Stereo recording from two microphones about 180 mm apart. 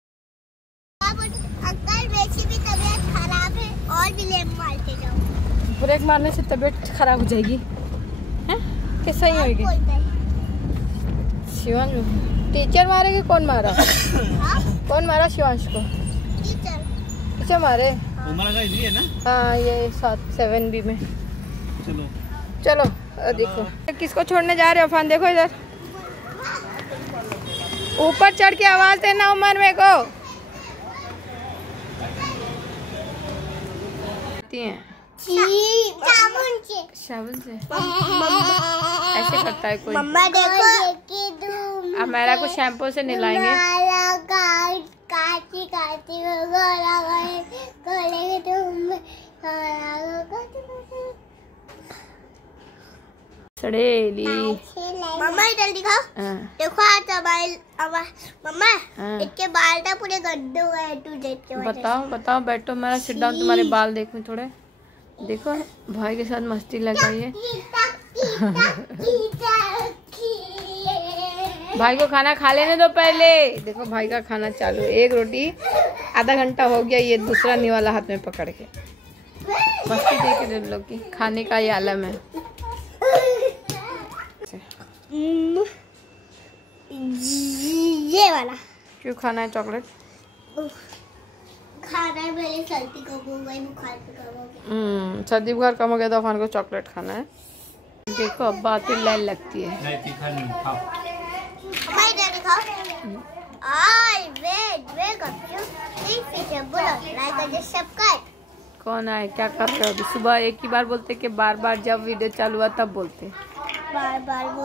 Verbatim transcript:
अगर वैसे भी तबीयत खराब है और भी ब्रेक मारते जाओ। ब्रेक मारने से तबीयत खराब हो जाएगी हैं? कैसा ही होगी? शिवांश टीचर मारेगी? कौन मारा? कौन मारा शिवांश को? टीचर टीचर मारे। हमारा इधर है ना? हाँ ये सात सेवन बी में। चलो चलो देखो किसको छोड़ने जा रहे हो अफान? देखो इधर ऊपर चढ़ के आवाज देना उमर मेरे को। साबुन से साबुन से ऐसे करता है कोई? मम्मा देखो अब मेरा को शैम्पू से नहलाएंगे। काटी काटी सड़ेली मम्मा इधर दिखाओ। देखो आज हमारे मम्मा इसके बाल ना पूरे गंदे हुए तुझे। बताओ बताओ बैठो मेरा सिट डाउन। तुम्हारे बाल देखो थोड़े। देखो भाई के साथ मस्ती लगाई है। भाई को खाना खा लेने दो पहले। देखो भाई का खाना चालू। एक रोटी आधा घंटा हो गया ये दूसरा निवाला हाथ में पकड़ के मस्ती देखे लोग की। खाने का ये आलम है। ये वाला क्यों खाना है? चॉकलेट खाना है। मेरे सर्दी कम हो गई, बुखार कम हो गया। हम्म सर्दी बुखार कम हो गया तो अफान को चॉकलेट खाना है। देखो अब बात लाइन लगती है। नहीं तीखा नहीं खाओ। भाई इधर दिखाओ। I wait wait up you please feature बोलो लाइक एंड सब्सक्राइब। कौन आए? क्या कर रहे हो अभी? सुबह एक ही बार बोलते कि बार बार जब वीडियो चालू हुआ तब बोलते बार बार।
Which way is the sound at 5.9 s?
30° left (ahead or behind).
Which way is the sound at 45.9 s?
20° left (ahead or behind).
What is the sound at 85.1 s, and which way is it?
A child's voice, 5° left (ahead or behind).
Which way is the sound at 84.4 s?
5° right (ahead or behind).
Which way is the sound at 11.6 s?
30° left (ahead or behind).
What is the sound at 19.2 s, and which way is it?
Speech, 20° left (ahead or behind).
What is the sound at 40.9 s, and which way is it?
Music, 25° left (ahead or behind).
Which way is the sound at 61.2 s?
5° right (ahead or behind).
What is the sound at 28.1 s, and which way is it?
Speech, 5° right (ahead or behind).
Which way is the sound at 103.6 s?
5° right (ahead or behind).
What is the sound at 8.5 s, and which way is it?
Speech, 35° left (ahead or behind).